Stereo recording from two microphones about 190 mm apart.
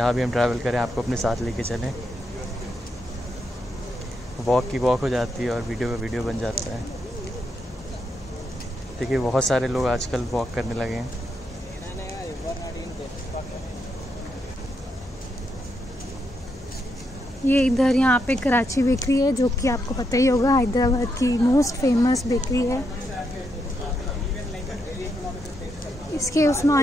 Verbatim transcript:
यहाँ भी हम ट्रैवल करें, आपको अपने साथ लेके चलें। वॉक की वॉक हो जाती है और वीडियो का वीडियो बन जाता है। देखिए बहुत सारे लोग आजकल वॉक करने लगे हैं। ये इधर यहाँ पे कराची बेकरी है, जो कि आपको पता ही होगा हैदराबाद की मोस्ट फेमस बेकरी है। इसके उस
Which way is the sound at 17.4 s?
10° left (ahead or behind).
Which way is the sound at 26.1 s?
15° left (ahead or behind).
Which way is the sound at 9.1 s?
Centre (ahead or behind).